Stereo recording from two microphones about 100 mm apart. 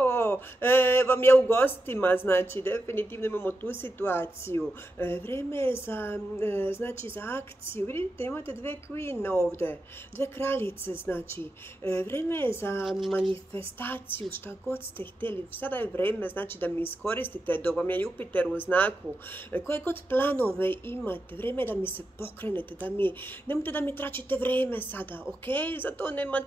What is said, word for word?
E, vam je u gostima, znači definitivno imamo tu situaciju. E, vreme je za, e, znači, za akciju. Vidite, imate dve queen ovde, dve kraljice, znači. E, vreme je za manifestaciju, šta god ste htjeli. Sada je vreme, znači, da mi iskoristite dok vam je Jupiter u znaku. E, koje god planove imate, vreme je da mi se pokrenete, da mi, nemojte da mi tračite vreme sada, ok? Zato nema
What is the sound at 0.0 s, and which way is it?
Speech, 25° left (ahead or behind).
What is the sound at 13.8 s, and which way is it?
Speech, 20° left (ahead or behind).